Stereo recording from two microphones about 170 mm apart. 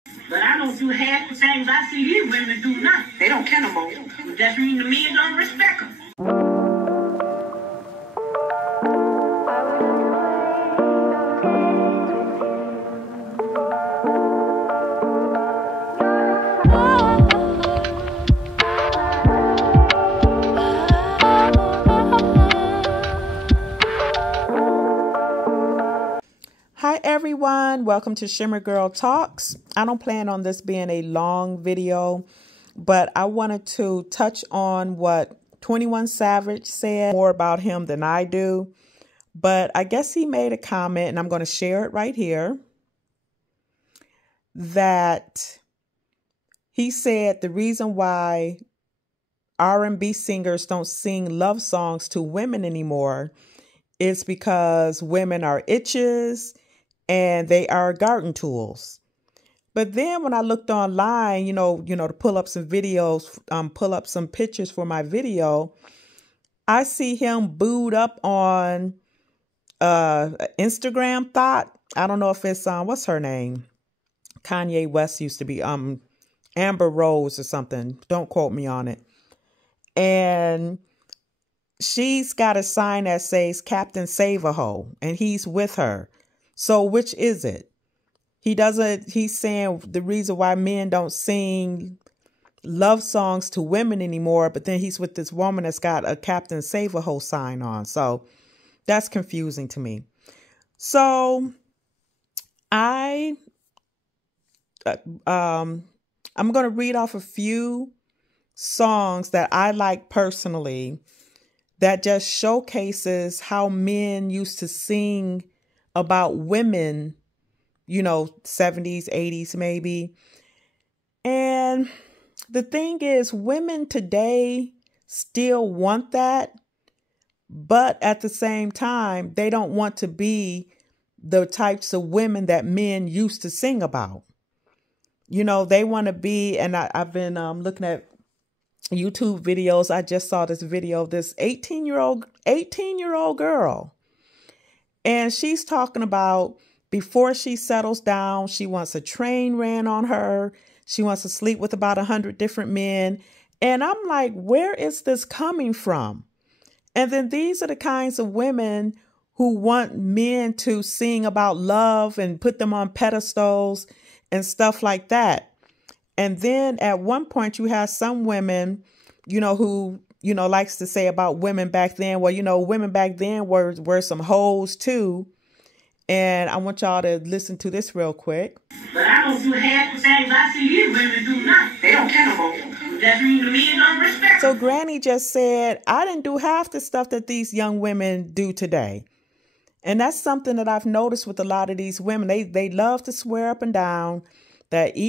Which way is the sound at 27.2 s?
25° right (ahead or behind).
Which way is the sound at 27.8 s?
25° right (ahead or behind).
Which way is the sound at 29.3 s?
25° right (ahead or behind).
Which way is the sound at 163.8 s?
Centre (ahead or behind).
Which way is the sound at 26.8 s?
5° right (ahead or behind).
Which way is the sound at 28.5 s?
10° right (ahead or behind).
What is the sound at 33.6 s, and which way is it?
Speech, 30° right (ahead or behind).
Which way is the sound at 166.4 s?
5° left (ahead or behind).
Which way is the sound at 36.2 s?
5° right (ahead or behind).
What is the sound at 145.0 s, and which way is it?
Speech, centre (ahead or behind).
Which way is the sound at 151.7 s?
Centre (ahead or behind).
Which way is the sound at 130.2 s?
5° right (ahead or behind).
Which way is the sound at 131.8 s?
5° right (ahead or behind).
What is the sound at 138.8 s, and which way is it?
Speech, centre (ahead or behind).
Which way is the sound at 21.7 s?
Centre (ahead or behind).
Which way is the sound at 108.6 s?
Centre (ahead or behind).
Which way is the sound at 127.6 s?
Centre (ahead or behind).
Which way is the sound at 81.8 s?
Centre (ahead or behind).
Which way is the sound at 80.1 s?
5° left (ahead or behind).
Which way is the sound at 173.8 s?
Centre (ahead or behind).